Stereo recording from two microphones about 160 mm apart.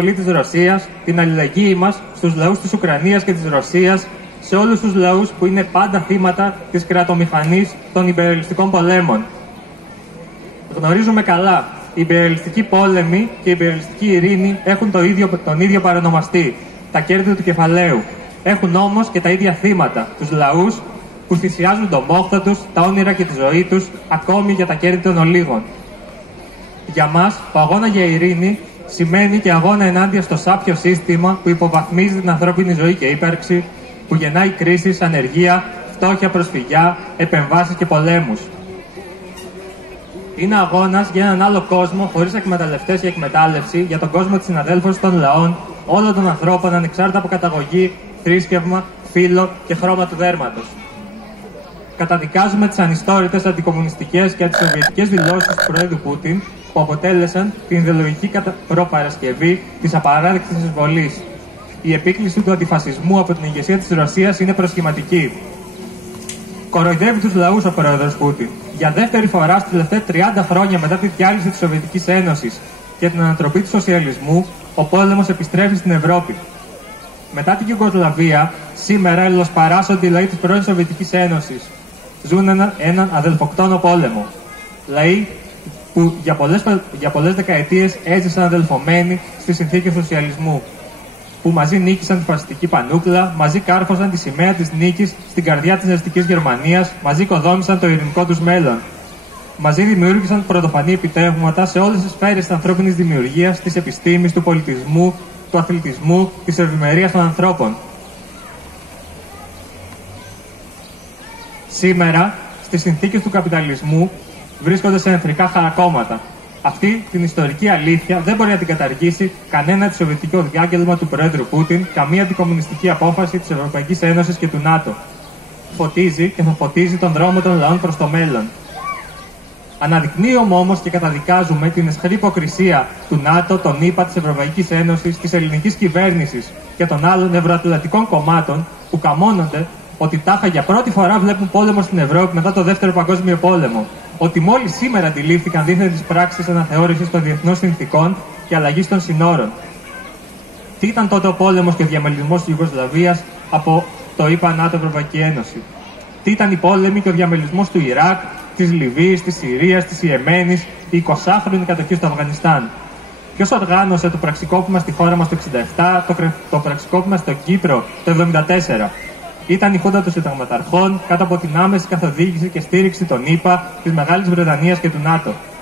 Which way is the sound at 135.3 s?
90° right.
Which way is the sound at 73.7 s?
90° right.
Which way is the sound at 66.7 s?
90° right.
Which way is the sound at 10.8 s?
90° right.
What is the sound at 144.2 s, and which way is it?
A man's voice, 90° right.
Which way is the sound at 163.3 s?
80° right.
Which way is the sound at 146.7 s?
90° right.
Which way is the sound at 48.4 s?
85° right.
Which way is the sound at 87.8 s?
80° right.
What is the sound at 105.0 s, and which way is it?
Speech, 90° right.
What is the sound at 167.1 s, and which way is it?
A man's voice, 85° right.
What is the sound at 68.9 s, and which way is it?
Speech, 85° right.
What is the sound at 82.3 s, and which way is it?
A man's voice, 85° right.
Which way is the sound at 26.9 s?
90° right.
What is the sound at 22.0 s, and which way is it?
A man's voice, 90° right.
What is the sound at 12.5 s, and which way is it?
A man's voice, 90° right.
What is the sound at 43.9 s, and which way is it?
Speech, 90° right.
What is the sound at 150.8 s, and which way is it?
A man's voice, 85° right.